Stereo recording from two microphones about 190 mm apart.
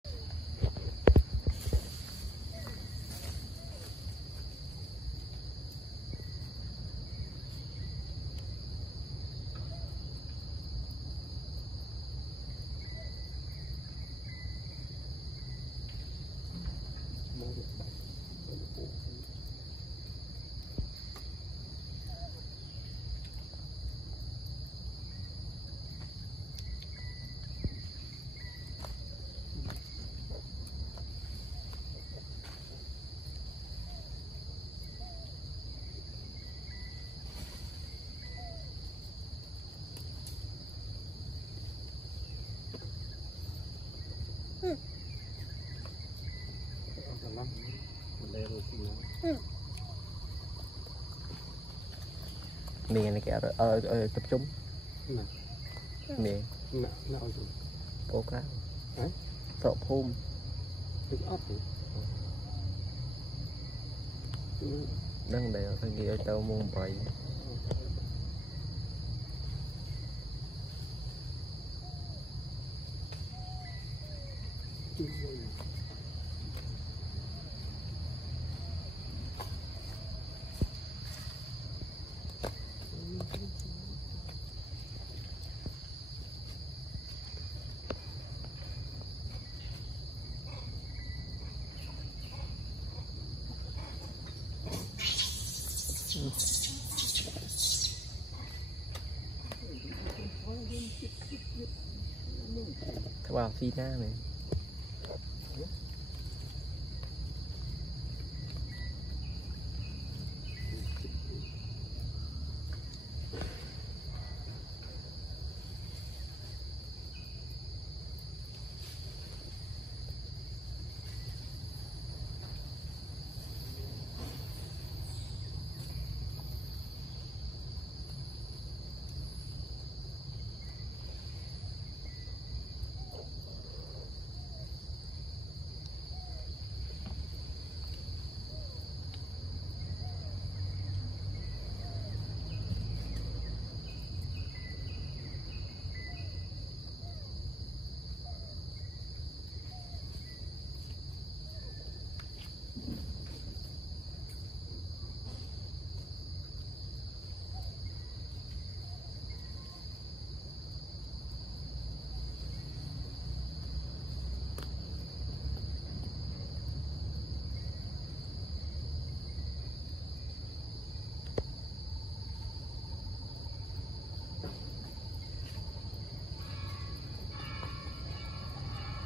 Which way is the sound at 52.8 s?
Centre (ahead or behind).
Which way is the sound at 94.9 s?
55° left (ahead or behind).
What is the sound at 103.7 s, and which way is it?
Cricket, 15° right (ahead or behind).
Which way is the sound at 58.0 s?
15° right (ahead or behind).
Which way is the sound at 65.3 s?
10° right (ahead or behind).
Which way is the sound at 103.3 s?
5° right (ahead or behind).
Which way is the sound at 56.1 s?
Centre (ahead or behind).